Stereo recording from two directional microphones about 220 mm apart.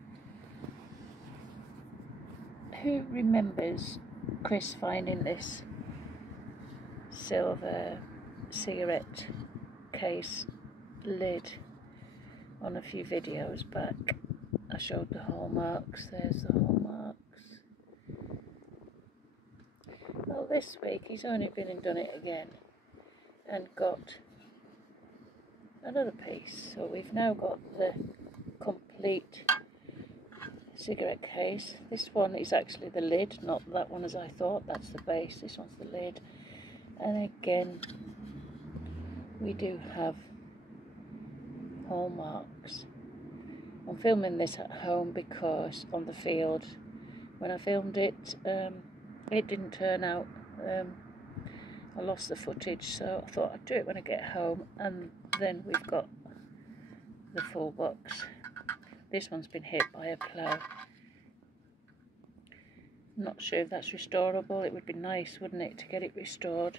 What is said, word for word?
Who remembers Chris finding this silver cigarette case lid on a few videos back? I showed the hallmarks. There's the hallmarks. Well, this week he's only been and done it again and got another piece. So we've now got the complete cigarette case. This one is actually the lid, not that one as I thought. That's the base. This one's the lid. And again, we do have hallmarks. I'm filming this at home because on the field, when I filmed it, um, it didn't turn out. Um, I lost the footage, so I thought I'd do it when I get home. And then we've got the full box. This one's been hit by a plough. I'm not sure if that's restorable. It would be nice, wouldn't it, to get it restored.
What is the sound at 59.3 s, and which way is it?
Speech, 20° left (ahead or behind).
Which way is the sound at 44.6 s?
20° left (ahead or behind).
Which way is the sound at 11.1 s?
20° left (ahead or behind).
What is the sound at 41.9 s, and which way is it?
Speech, 20° left (ahead or behind).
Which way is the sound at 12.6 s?
20° left (ahead or behind).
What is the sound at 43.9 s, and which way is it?
Speech, 20° left (ahead or behind).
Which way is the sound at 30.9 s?
20° left (ahead or behind).